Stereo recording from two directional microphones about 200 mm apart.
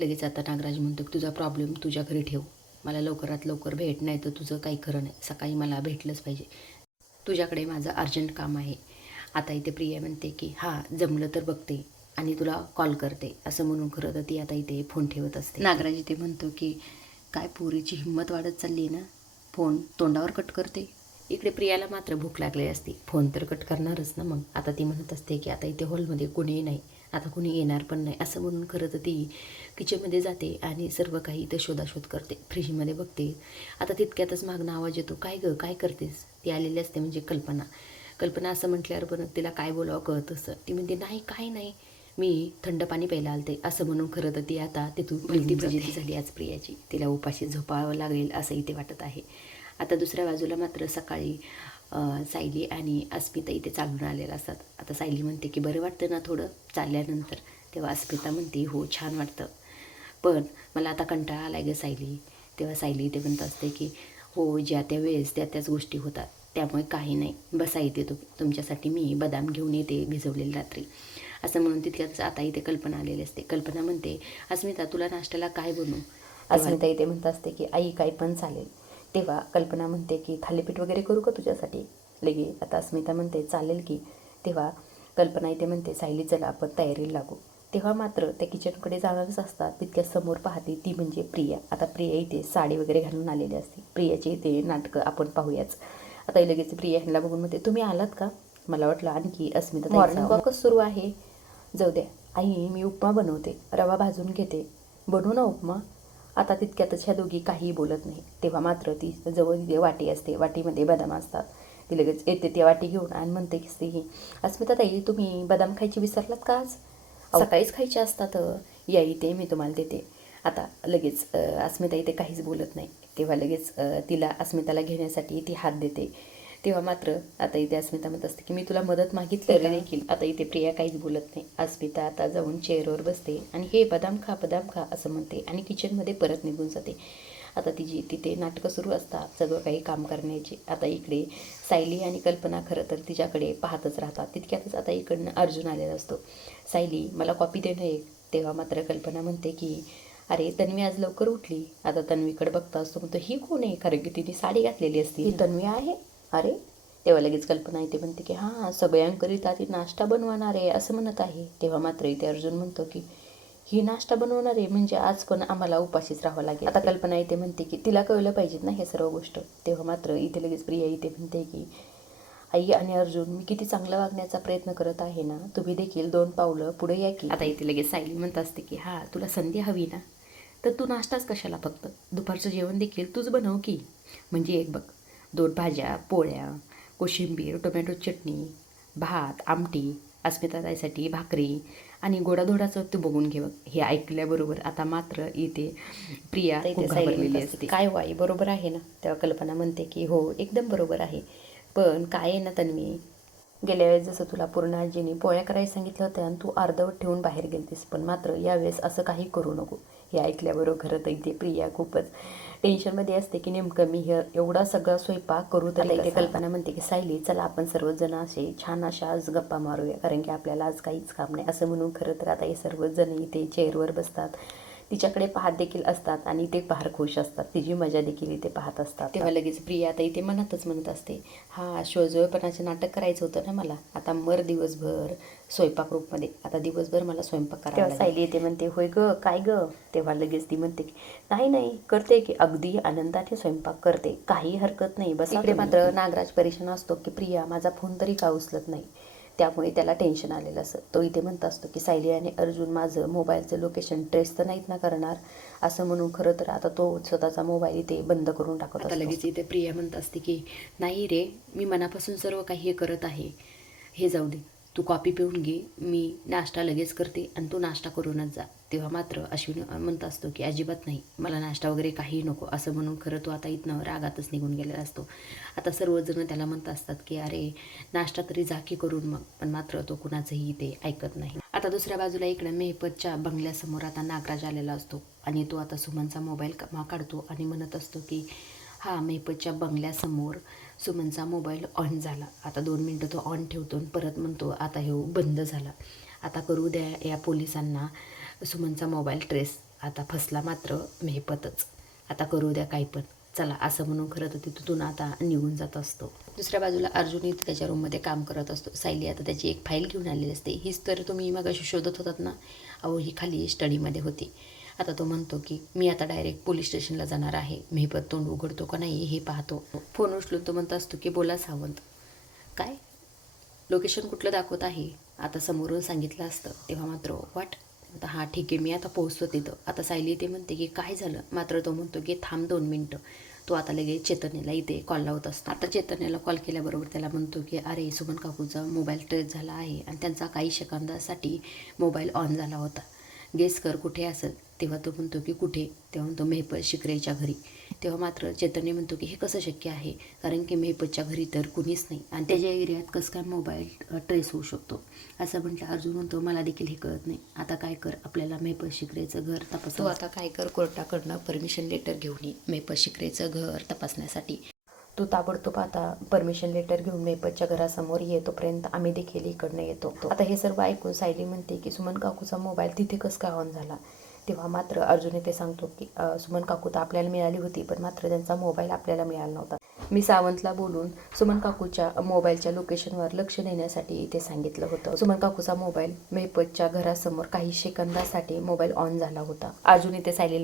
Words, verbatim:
लगेच आता नागराज म्हणतो की तुझा प्रॉब्लेम तुझ्या घरी ठेव, मला लवकरात लवकर भेट, नाही तर तुझं काही खरं नाही, सकाळी मला भेटलंच पाहिजे, तुझ्याकडे माझं अर्जंट काम आहे. आता इथे प्रिया म्हणते की हां जमलं तर बघते आणि तुला कॉल करते, असं म्हणून खरं तर ती आता इथे फोन ठेवत असते. नागराज इथे म्हणतो की काय पोरीची हिंमत वाढत चालली आहे ना, फोन तोंडावर कट करते. इकडे प्रियाला मात्र भूक लागली असते, फोन तर कट करणारच ना. मग आता ती म्हणत असते की आता इथे हॉलमध्ये कोणीही नाही, आता कोणी येणार पण नाही, असं म्हणून खरं तर ती किचनमध्ये जाते आणि सर्व काही इथं शोधाशोध करते, फ्रीजमध्ये बघते. आता तितक्यातच मागणं आवाज येतो, काय गं काय करतेस. ती आलेली असते म्हणजे कल्पना. कल्पना असं म्हटल्यावर पण तिला काय बोलावं कळत असं. ती म्हणते नाही काय नाही, मी थंड पाणी प्यायला आलते, असं म्हणून खरं तर ती आता तिथून उलटी फजिती झाली आज प्रियाची. तिला उपाशी झोपावं लागेल असं इथे वाटत आहे. आता दुसऱ्या बाजूला मात्र सकाळी सायली आणि अस्मिता इथे चालून आलेल्या असतात. आता सायली म्हणते की बरं वाटतं ना थोडं चालल्यानंतर, तेव्हा अस्मिता म्हणते हो छान वाटतं, पण मला आता कंटाळा आला ग सायली. तेव्हा सायली इथे म्हणत असते की हो ज्या त्या वेळेस त्या त्याच गोष्टी होतात, त्यामुळे काही नाही, बसा येते तू, तुमच्यासाठी मी बदाम घेऊन येते भिजवलेली रात्री, असं म्हणून तितक्याच आता इथे कल्पना आलेली असते. कल्पना म्हणते अस्मिता तुला नाश्त्याला काय बनवू. अस्मिता इथे म्हणत असते की आई काही पण चालेल. तेव्हा कल्पना म्हणते की थालीपीठ वगैरे करू का तुझ्यासाठी लगे. आता अस्मिता म्हणते चालेल की. तेव्हा कल्पना इथे म्हणते सायली चला आपण तयारीला लागू. तेव्हा मात्र त्या किचनकडे जाणारच असतात, तितक्या समोर पाहते ती म्हणजे प्रिया. आता प्रिया इथे साडी वगैरे घालून आलेली असते. प्रियाची इथे नाटकं आपण पाहूयाच. आता लगेच प्रिया ह्यांना बघून म्हणते तुम्ही आलात का, मला वाटलं आणखी अस्मिता मॉर्निंग वॉकच सुरू आहे. जाऊ द्या आई मी उपमा बनवते, रवा भाजून घेते, बनवू ना उपमा. आता तितक्यातच ह्या दोघी काहीही बोलत नाही. तेव्हा मात्र ती जवळ तिथे वाटी असते, वाटीमध्ये बदाम असतात. ती लगेच येते ती वाटी घेऊन आणि म्हणते की अस्मिता ताई तुम्ही बदाम खायची विसरलात का आज, सकाळीच खायचे असतात, या इथे मी तुम्हाला देते. आता लगेच अस्मिता इथे काहीच बोलत नाही. तेव्हा लगेच तिला अस्मिताला घेण्यासाठी ती हात देते. तेव्हा मात्र आता इथे अस्मिता म्हणत असते की मी तुला मदत मागितली तरी देखील आता इथे प्रिया काहीच बोलत नाही. अस्मिता आता जाऊन चेअरवर बसते आणि हे बदाम खा बदाम खा असं म्हणते आणि किचनमध्ये परत निघून जाते. आता तिची तिथे नाटकं सुरू असतात सगळं काही काम करण्याची. आता इकडे सायली आणि कल्पना खरं तर तिच्याकडे पाहतच राहतात. तितक्यातच आता इकडनं अर्जुन आलेला असतो. सायली मला कॉपी देणं एक. तेव्हा मात्र कल्पना म्हणते की अरे तन्वी आज लवकर उठली. आता तन्वीकडे बघता असतो म्हणतो ही कोण आहे, कारण की तिने साडी घातलेली असते, ही तन्वी आहे. अरे तेव्हा लगेच कल्पना इथे म्हणते की हां सगळ्यांकरिता ती नाश्ता बनवणार आहे असं म्हणत आहे. तेव्हा मात्र इथे अर्जुन म्हणतो की ही नाश्ता बनवणार आहे म्हणजे आज पण आम्हाला उपाशीच राहावं लागेल. आता कल्पना इथे म्हणते की तिला कळलं पाहिजेत ना हे सर्व गोष्ट. तेव्हा मात्र इथे लगेच प्रिया इथे म्हणते की आई आणि अर्जुन मी किती चांगलं वागण्याचा प्रयत्न करत आहे ना, तुम्ही देखील दोन पावलं पुढे या की. आता इथे लगेच सायली म्हणत असते की हां तुला संधी हवी ना, तर तू नाश्ताच कशाला, फक्त दुपारचं जेवण देखील तूच बनव की. म्हणजे एक बघ दोन भाज्या, पोळ्या, कोशिंबीर, टोमॅटो चटणी, भात, आमटी, अस्मिताताईसाठी भाकरी आणि गोडाधोडाचं तू बघून घे. बघ हे ऐकल्याबरोबर आता मात्र इथे प्रिया घाबरलेली असते. काय वाई बरोबर आहे ना. तेव्हा कल्पना म्हणते की हो एकदम बरोबर आहे. पण काय आहे ना तन्वी, गेल्या वेळेस जसं तुला पूर्ण आजीने पोळ्या करायला सांगितलं होतं आणि तू अर्धवट ठेवून बाहेर गेलतीस, पण मात्र यावेळेस असं काही करू नको. हे ऐकल्याबरोबर खरं तर इथे प्रिया खूपच टेन्शनमध्ये असते की नेमकं मी हे एवढा सगळा स्वयंपाक करू. तर इथे कल्पना म्हणते की सायली चला आपण सर्वजण असे छान अशा आज गप्पा मारूया, कारण की आपल्याला आज काहीच काम नाही. असं म्हणून खरं तर आता हे सर्वजण इथे चेअरवर बसतात, तिच्याकडे पाहत देखील असतात आणि ते फार खुश असतात, तिची मजा देखील इथे पाहत असतात. तेव्हा लगेच प्रिया आता इथे मनातच म्हणत असते, हा शोजोळपणाचे नाटक करायचं होतं ना मला, आता मर दिवसभर स्वयंपाक रूपमध्ये, आता दिवसभर मला स्वयंपाक करायला. सायली येते म्हणते होय ग काय ग. तेव्हा लगेच ती म्हणते की नाही नाही करते की अगदी आनंदाने स्वयंपाक करते, काही हरकत नाही. बस इकडे मात्र नागराज परेशान असतो की प्रिया माझा फोन तरी का उचलत नाही, त्यामुळे त्याला टेन्शन आलेलं असं. तो इथे म्हणत असतो की सायली आणि अर्जुन माझं मोबाईलचं लोकेशन ट्रेस तर नाहीत ना करणार, असं म्हणून खरं तर आता तो स्वतःचा मोबाईल इथे बंद करून टाकत असतो. लगेच इथे प्रिया म्हणत असते की नाही रे, मी मनापासून सर्व काही हे करत आहे, हे जाऊ दे, तू कॉफी पिऊन घे, मी नाश्ता लगेच करते आणि तू नाश्ता करूनच जा. तेव्हा मात्र अश्विन म्हणत असतो की अजिबात नाही, मला नाश्ता वगैरे काही नको, असं म्हणून खरं तो आता इथनं रागातच निघून गेलेला असतो. आता सर्वजण त्याला म्हणत असतात की अरे नाश्ता तरी जा की करून मग, पण मात्र तो कुणाचंही ते ऐकत नाही. आता दुसऱ्या बाजूला इकडे मेहपतच्या बंगल्यासमोर आता नागराज आलेला असतो आणि तो आता सुमनचा मोबाईल काढतो आणि म्हणत असतो की हा मेहपतच्या बंगल्यासमोर सुमनचा मोबाईल ऑन झाला. आता दोन मिनटं तो ऑन ठेवतो आणि परत म्हणतो आता हे बंद झाला, आता करू द्या या पोलिसांना सुमनचा मोबाईल ट्रेस. आता फसला मात्र मेहपतच, आता करू द्या काही पण, चला असं म्हणून खरं तर तिथून आता निघून जात असतो. दुसऱ्या बाजूला अर्जुन त्याच्या रूममध्ये काम करत असतो. सायली आता त्याची एक फाईल घेऊन आलेली असते. हीच तर तुम्ही मग अशी शोधत होतात ना, अहो ही खाली स्टडीमध्ये होती. आता तो म्हणतो की मी आता डायरेक्ट पोलीस स्टेशनला जाणार आहे, मेहपत तोंड उघडतो का नाही हे पाहतो. फोन उचलून तो म्हणत असतो की बोला सावंत, काय लोकेशन कुठलं दाखवत आहे, आता समोरून सांगितलं असतं. तेव्हा मात्र वाट, आता हां ठीक आहे मी आता पोहोचतो तिथं. आता सायली ते म्हणते की काय झालं, मात्र तो म्हणतो की थांब दोन मिनटं. तो आता लगेच चेतनेला इथे कॉल लावत असतो. आता चेतनेला कॉल केल्याबरोबर त्याला म्हणतो की अरे सुमन काकूचा मोबाईल ट्रेस झाला आहे आणि त्यांचा काही सेकंदासाठी मोबाईल ऑन झाला होता, गेस कर कुठे असेल. तेव्हा तो म्हणतो की कुठे, तेव्हा म्हणतो मेहपत शिकरेच्या घरी. तेव्हा मात्र चेतने म्हणतो की हे कसं शक्य आहे, कारण की मेहपतच्या घरी तर कुणीच नाही आणि त्याच्या एरियात कसं काय मोबाईल ट्रेस होऊ शकतो. असं म्हटलं अर्जुन म्हणतो मला देखील हे कळत नाही, आता काय कर आपल्याला मेहपत शिकरेचं घर तपास. तो आता काय कर कोर्टाकडनं परमिशन लेटर घेऊन ये मेहपत शिकरेचं घर तपासण्यासाठी. तू ताबडतोब आता परमिशन लेटर घेऊन मेहपतच्या घरासमोर ये, तोपर्यंत आम्ही देखील इकडनं येतो. आता हे सर्व ऐकून सायली म्हणते की सुमन काकूचा मोबाईल तिथे कसं काय ऑन झाला. तेव्हा मात्र अर्जुन ते सांगतो की सुमन काकू तर आपल्याला मिळाली होती, पण मात्र त्यांचा मोबाईल आपल्याला मिळाला नव्हता. मी सावंतला बोलून सुमन काकूच्या मोबाईलच्या लोकेशनवर लक्ष देण्यासाठी इथे सांगितलं होतं. सुमन काकूचा मोबाईल मेहपतच्या घरासमोर काही सेकंदासाठी मोबाईल ऑन झाला होता. अर्जुन इथे सायली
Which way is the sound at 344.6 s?
5° right (ahead or behind).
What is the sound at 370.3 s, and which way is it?
A woman's voice, 5° left (ahead or behind).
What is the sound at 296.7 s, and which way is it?
Speech, centre (ahead or behind).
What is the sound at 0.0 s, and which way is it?
A woman's voice, centre (ahead or behind).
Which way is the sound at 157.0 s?
10° right (ahead or behind).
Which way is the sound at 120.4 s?
10° right (ahead or behind).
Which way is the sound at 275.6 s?
Centre (ahead or behind).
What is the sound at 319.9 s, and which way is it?
Speech, 5° right (ahead or behind).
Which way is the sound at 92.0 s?
10° right (ahead or behind).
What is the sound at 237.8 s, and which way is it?
A woman's voice, 10° left (ahead or behind).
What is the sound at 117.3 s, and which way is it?
A woman's voice, 10° right (ahead or behind).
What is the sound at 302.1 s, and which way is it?
Speech, 5° right (ahead or behind).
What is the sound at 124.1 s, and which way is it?
A woman's voice, 10° right (ahead or behind).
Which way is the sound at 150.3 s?
5° right (ahead or behind).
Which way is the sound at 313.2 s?
Centre (ahead or behind).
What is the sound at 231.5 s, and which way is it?
A woman's voice, centre (ahead or behind).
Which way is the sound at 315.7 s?
5° right (ahead or behind).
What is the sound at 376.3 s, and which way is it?
A woman's voice, 5° left (ahead or behind).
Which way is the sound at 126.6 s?
10° right (ahead or behind).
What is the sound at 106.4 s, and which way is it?
A woman's voice, 10° right (ahead or behind).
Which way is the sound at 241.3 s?
10° left (ahead or behind).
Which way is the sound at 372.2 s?
5° left (ahead or behind).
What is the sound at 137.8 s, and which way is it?
A woman's voice, 5° right (ahead or behind).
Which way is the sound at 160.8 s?
10° right (ahead or behind).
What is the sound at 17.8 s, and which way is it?
Speech, 5° right (ahead or behind).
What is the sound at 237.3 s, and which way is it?
A woman's voice, centre (ahead or behind).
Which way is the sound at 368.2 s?
5° left (ahead or behind).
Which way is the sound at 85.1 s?
10° right (ahead or behind).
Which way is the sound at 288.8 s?
5° right (ahead or behind).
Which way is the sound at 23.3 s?
10° right (ahead or behind).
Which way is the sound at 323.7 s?
5° right (ahead or behind).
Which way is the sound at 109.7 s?
10° right (ahead or behind).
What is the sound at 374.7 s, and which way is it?
A woman's voice, 5° left (ahead or behind).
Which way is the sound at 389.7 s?
5° right (ahead or behind).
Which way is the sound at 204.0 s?
10° left (ahead or behind).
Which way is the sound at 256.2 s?
5° left (ahead or behind).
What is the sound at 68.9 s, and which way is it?
A woman's voice, 5° right (ahead or behind).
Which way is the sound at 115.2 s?
10° right (ahead or behind).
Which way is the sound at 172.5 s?
10° right (ahead or behind).